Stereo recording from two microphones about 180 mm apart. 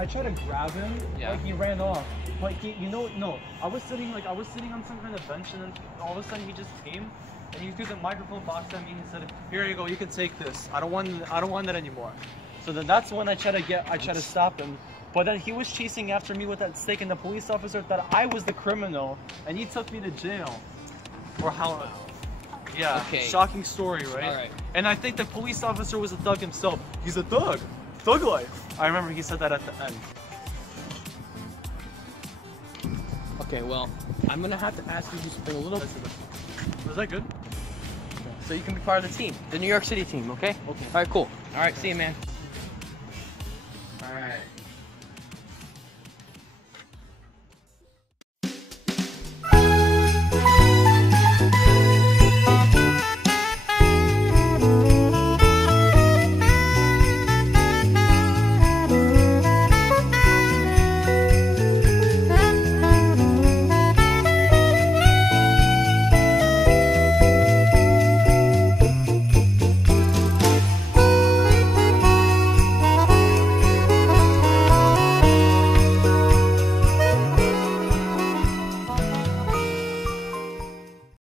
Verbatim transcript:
I tried to grab him, yeah. like he ran off. Like he, you know, no. I was sitting like I was sitting on some kind of bench, and then all of a sudden he just came and he threw the microphone box at me and he said, "Here you go, you can take this. I don't want, I don't want that anymore." So then that's when I tried to get, I tried to stop him. But then he was chasing after me with that stick, and the police officer thought I was the criminal, and he took me to jail. Or how? Wow. Yeah. Okay. Shocking story, right? All right. And I think the police officer was a thug himself. He's a thug. Thug life. I remember he said that at the end. Okay, well, I'm gonna have to ask you to spring a little. Was that good? Okay. So you can be part of the team, the New York City team, okay? Okay. All right, cool. All right, see you, man. All right.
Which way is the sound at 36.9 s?
5° right (ahead or behind).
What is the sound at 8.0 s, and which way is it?
Speech, 5° right (ahead or behind).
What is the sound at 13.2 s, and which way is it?
Speech, 55° right (ahead or behind).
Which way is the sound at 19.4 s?
10° right (ahead or behind).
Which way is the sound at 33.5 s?
30° left (ahead or behind).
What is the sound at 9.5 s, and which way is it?
Speech, 15° right (ahead or behind).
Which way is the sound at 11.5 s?
10° right (ahead or behind).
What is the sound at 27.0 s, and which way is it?
Speech, 20° right (ahead or behind).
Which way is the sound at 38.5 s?
15° right (ahead or behind).